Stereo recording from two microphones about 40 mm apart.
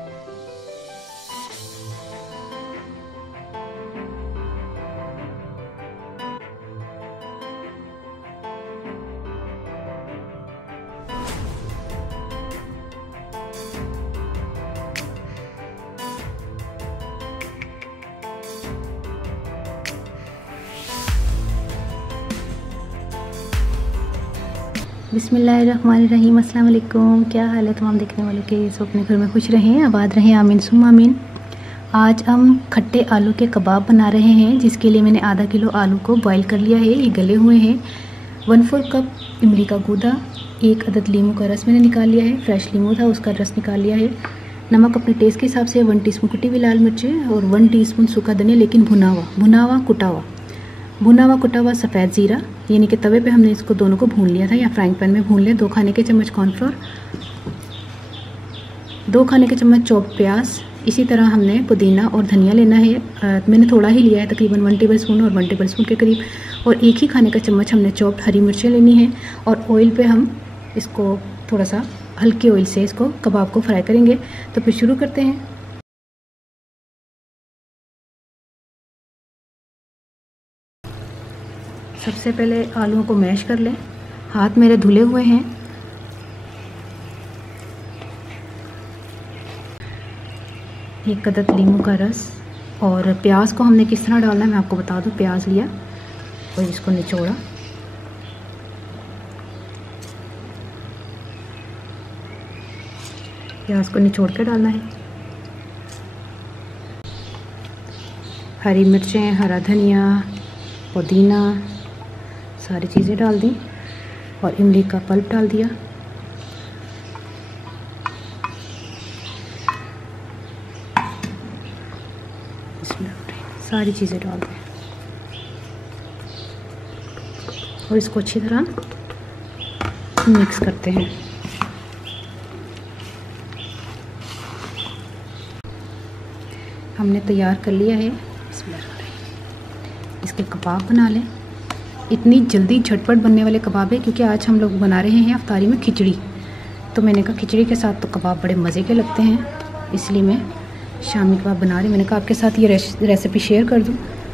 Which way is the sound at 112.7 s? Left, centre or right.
Left.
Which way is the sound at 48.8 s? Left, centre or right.
Centre.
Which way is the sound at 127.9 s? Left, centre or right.
Centre.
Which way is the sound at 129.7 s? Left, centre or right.
Centre.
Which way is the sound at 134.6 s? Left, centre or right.
Centre.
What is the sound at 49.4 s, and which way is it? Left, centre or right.
A woman's voice, right.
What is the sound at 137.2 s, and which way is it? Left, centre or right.
A woman's voice, centre.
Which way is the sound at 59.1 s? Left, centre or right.
Right.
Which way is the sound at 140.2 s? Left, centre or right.
Centre.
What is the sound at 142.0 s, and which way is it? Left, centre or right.
A woman's voice, right.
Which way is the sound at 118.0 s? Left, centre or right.
Centre.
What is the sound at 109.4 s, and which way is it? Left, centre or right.
Music, centre.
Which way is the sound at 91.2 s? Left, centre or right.
Left.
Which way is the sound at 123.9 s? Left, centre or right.
Left.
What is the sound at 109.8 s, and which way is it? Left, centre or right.
A woman's voice, left.